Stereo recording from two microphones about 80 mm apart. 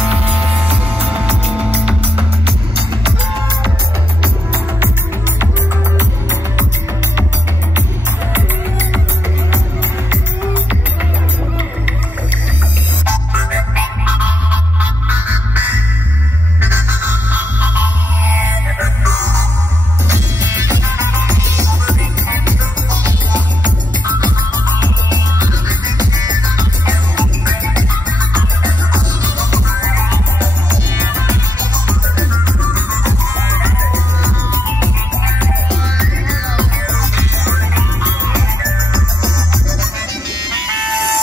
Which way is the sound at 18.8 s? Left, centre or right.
Left.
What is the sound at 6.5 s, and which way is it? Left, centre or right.
Music, right.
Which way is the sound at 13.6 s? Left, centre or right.
Right.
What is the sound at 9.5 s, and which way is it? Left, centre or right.
Music, right.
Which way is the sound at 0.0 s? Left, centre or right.
Centre.